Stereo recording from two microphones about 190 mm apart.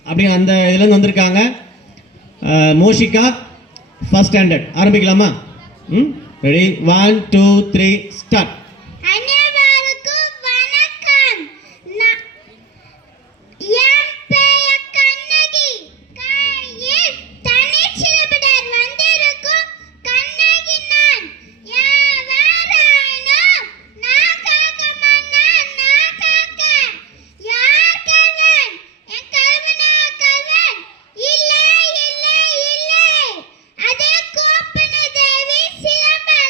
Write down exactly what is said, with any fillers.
அப்படி அந்த இதுலேருந்து வந்திருக்காங்க. Moshika first standard. ஆரம்பிக்கலாமா? ம் ready? One two three start. அனைவருக்கும் வணக்கம். என் பெயர் கண்ணகி. கையில் தனிச்சிறுபிடர் வந்திருக்கும் கண்ணகி நான். யாவராயினோ நாகாக மன்னா நாகாக. யார் கல்வன்? என் கல்வனா கல்வன்? இல்லை இல்லை இல்லை. அதே கோப்பன தேவி சிலம்ப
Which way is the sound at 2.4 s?
65° left (ahead or behind).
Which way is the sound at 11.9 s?
65° left (ahead or behind).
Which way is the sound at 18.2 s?
65° left (ahead or behind).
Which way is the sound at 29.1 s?
65° left (ahead or behind).